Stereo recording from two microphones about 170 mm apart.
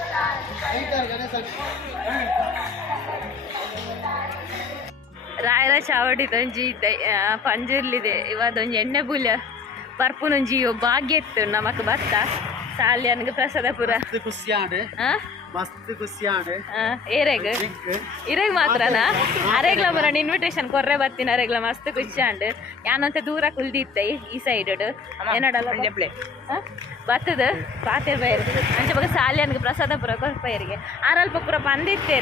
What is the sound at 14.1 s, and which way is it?
Speech, 85° right.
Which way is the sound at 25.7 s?
30° right (ahead or behind).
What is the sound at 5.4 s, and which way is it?
A woman's voice, 20° right (ahead or behind).